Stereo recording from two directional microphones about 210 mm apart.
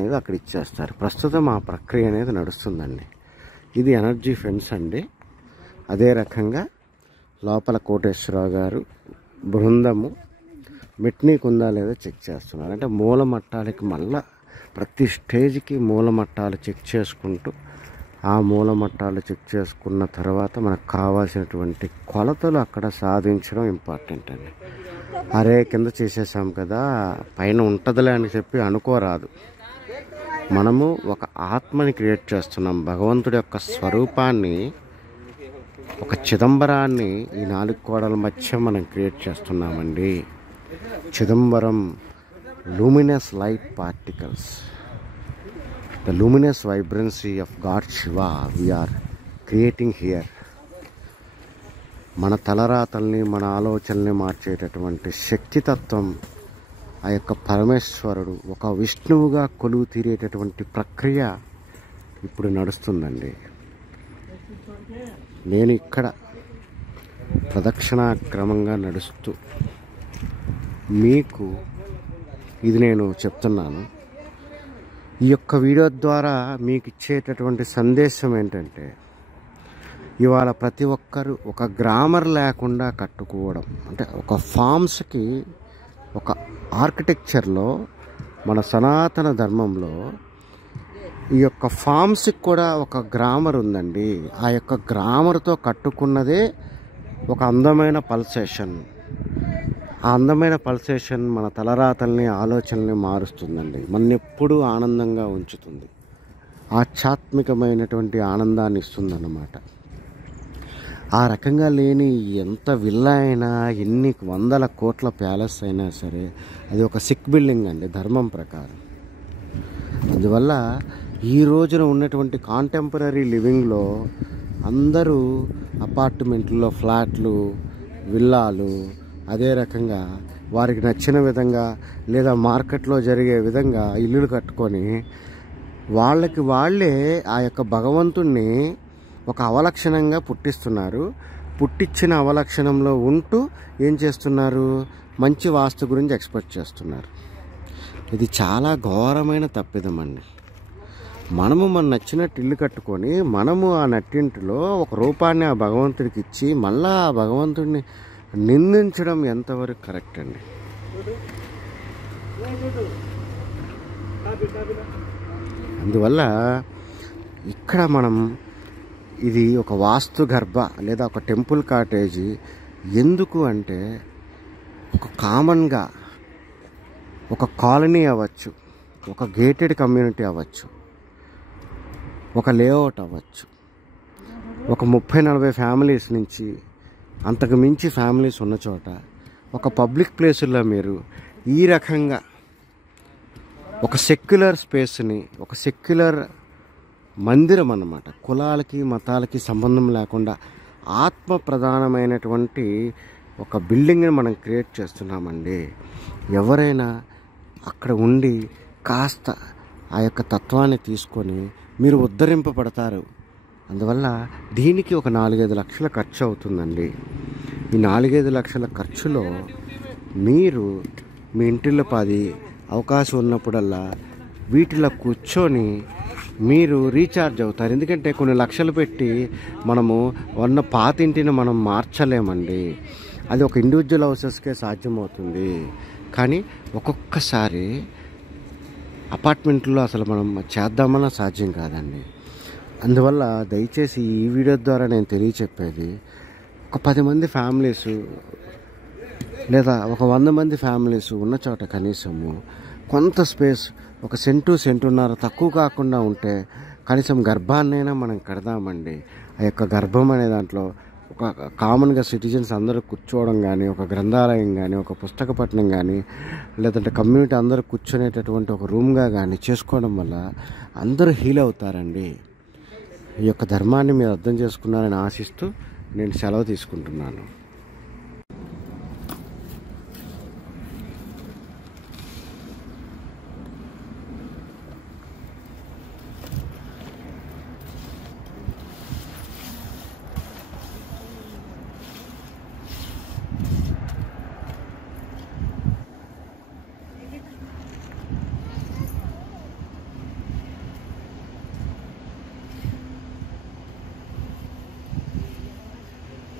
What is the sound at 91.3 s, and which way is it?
Speech, 10° right (ahead or behind).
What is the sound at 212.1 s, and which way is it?
Speech, 30° right (ahead or behind).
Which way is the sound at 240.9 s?
20° right (ahead or behind).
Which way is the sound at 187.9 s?
30° right (ahead or behind).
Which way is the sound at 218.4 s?
15° right (ahead or behind).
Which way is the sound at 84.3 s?
30° right (ahead or behind).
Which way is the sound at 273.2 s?
25° right (ahead or behind).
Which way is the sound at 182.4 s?
15° right (ahead or behind).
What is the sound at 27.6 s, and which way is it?
Speech, centre (ahead or behind).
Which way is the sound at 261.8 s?
25° right (ahead or behind).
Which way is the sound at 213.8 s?
15° right (ahead or behind).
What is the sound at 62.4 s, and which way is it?
Speech, 10° right (ahead or behind).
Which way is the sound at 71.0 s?
10° right (ahead or behind).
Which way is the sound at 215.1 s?
20° right (ahead or behind).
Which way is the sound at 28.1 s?
10° right (ahead or behind).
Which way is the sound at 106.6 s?
20° right (ahead or behind).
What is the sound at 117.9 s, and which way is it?
Speech, 25° right (ahead or behind).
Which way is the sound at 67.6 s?
20° right (ahead or behind).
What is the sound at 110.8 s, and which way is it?
Speech, 15° right (ahead or behind).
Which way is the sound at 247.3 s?
5° right (ahead or behind).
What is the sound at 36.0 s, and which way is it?
Speech, 10° right (ahead or behind).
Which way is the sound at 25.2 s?
15° right (ahead or behind).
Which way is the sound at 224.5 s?
10° right (ahead or behind).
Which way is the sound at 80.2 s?
10° right (ahead or behind).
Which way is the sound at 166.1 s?
10° right (ahead or behind).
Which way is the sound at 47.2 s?
15° right (ahead or behind).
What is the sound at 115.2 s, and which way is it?
A man's voice, 25° right (ahead or behind).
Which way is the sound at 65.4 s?
25° right (ahead or behind).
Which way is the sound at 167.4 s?
20° right (ahead or behind).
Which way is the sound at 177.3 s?
15° right (ahead or behind).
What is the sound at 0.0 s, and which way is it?
Speech, 15° right (ahead or behind).